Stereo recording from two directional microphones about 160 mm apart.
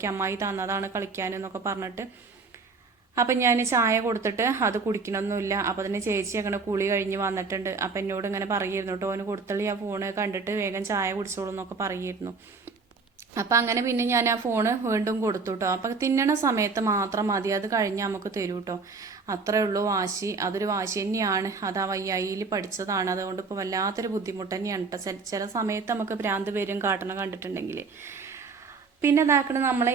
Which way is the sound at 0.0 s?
15° right (ahead or behind).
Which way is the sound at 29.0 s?
15° right (ahead or behind).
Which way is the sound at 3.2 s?
15° right (ahead or behind).